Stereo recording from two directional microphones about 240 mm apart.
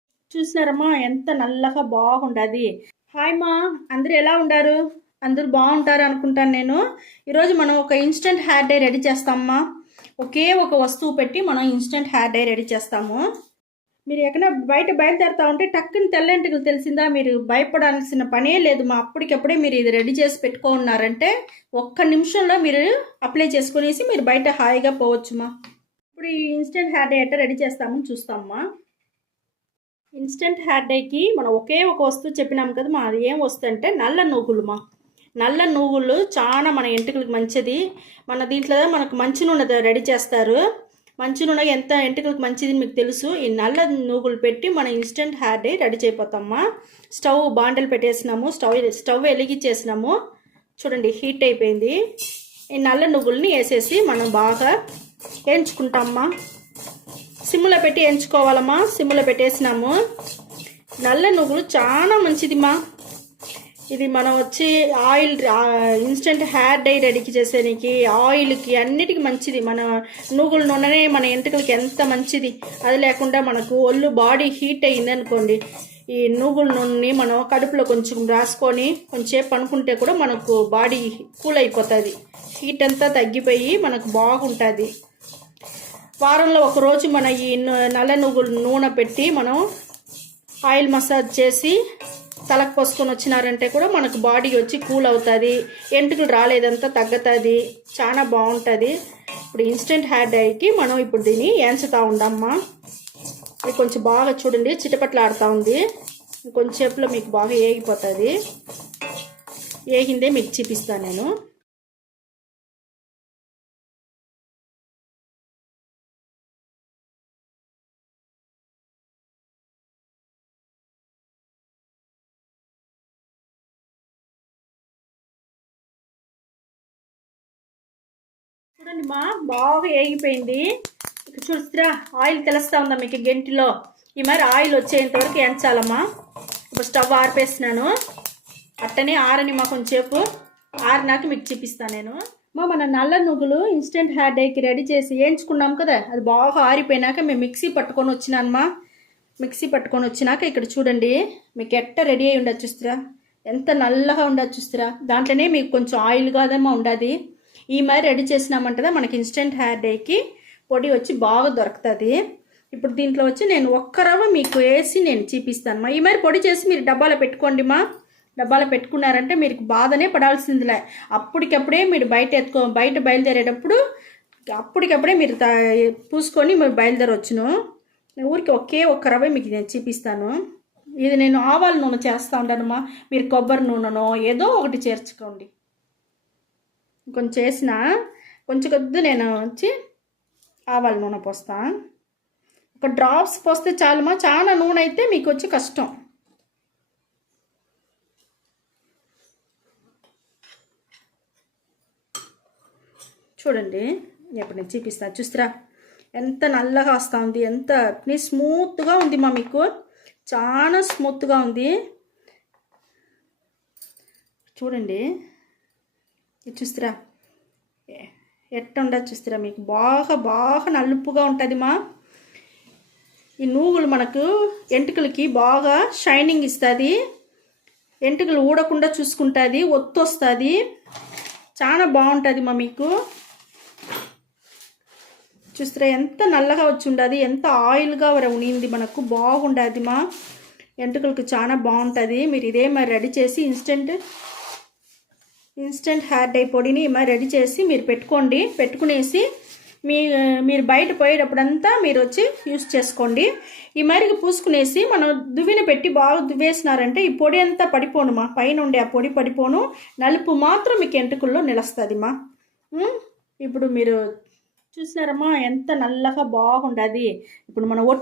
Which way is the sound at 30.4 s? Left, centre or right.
Right.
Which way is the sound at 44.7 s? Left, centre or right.
Right.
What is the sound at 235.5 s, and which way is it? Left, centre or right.
Speech, left.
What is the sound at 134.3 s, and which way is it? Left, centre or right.
Chopping, right.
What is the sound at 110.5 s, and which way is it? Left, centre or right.
Speech, right.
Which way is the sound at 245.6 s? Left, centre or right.
Left.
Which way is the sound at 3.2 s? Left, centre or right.
Left.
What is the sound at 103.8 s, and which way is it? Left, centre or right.
Speech, right.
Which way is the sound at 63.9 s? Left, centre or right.
Right.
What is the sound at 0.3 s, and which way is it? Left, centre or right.
Speech, right.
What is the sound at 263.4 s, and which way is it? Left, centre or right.
Speech, left.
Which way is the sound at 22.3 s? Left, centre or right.
Left.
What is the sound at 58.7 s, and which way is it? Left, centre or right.
A woman's voice, right.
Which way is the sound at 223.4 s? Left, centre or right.
Left.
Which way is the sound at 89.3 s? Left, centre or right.
Right.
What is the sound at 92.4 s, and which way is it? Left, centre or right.
Speech, right.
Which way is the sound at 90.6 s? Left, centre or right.
Right.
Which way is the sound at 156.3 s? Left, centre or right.
Left.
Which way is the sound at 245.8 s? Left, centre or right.
Left.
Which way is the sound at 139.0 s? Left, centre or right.
Right.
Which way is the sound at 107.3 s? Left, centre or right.
Right.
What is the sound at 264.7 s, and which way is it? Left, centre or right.
Speech, right.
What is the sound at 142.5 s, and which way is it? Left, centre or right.
A woman's voice, left.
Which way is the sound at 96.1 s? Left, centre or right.
Right.